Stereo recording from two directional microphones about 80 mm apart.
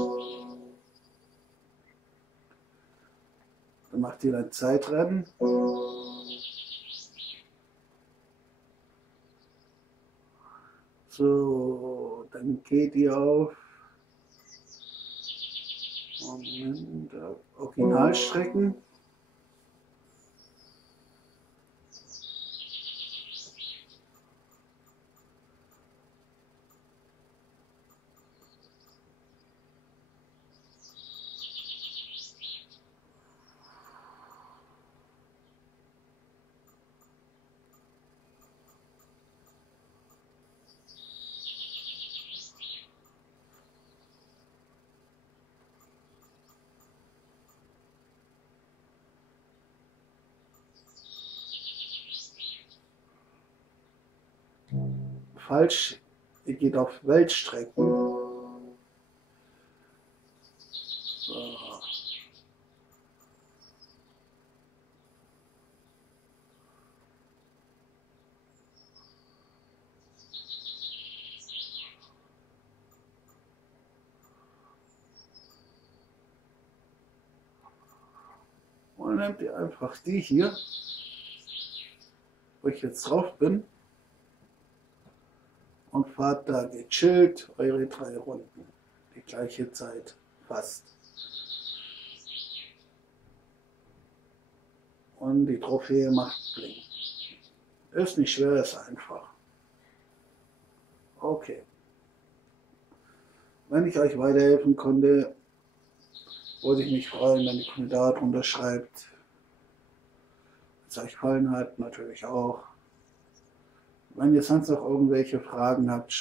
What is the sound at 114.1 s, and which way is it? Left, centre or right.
A man's voice, right.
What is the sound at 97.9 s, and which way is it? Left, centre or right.
A man's voice, right.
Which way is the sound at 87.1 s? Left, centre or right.
Right.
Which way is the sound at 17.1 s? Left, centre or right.
Right.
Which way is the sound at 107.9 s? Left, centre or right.
Right.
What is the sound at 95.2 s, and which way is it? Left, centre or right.
A man's voice, centre.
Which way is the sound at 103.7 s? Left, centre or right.
Right.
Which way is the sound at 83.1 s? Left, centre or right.
Right.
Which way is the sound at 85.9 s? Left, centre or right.
Right.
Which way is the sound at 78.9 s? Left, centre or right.
Right.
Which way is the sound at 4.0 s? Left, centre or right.
Right.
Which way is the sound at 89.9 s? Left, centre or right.
Right.